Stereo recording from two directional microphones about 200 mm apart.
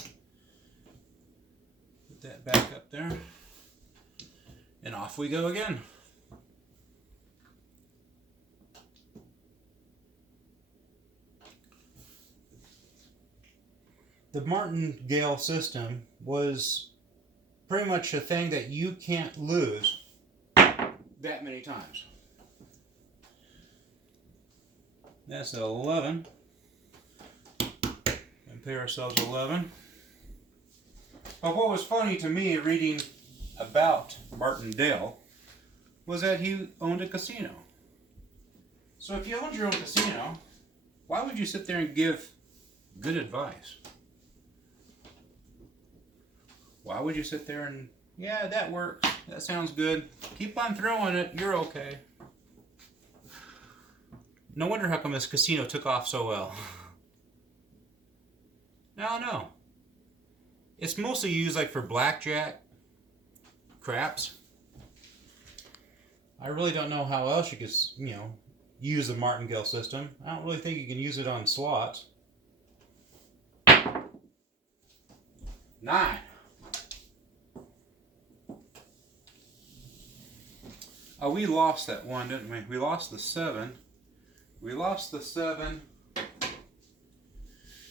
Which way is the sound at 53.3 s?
5° right (ahead or behind).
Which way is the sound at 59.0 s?
5° right (ahead or behind).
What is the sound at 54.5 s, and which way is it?
Speech, 5° right (ahead or behind).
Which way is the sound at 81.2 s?
Centre (ahead or behind).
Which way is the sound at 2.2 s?
Centre (ahead or behind).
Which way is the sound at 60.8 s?
5° right (ahead or behind).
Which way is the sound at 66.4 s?
20° right (ahead or behind).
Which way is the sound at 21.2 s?
10° right (ahead or behind).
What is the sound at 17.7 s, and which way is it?
Speech, 20° right (ahead or behind).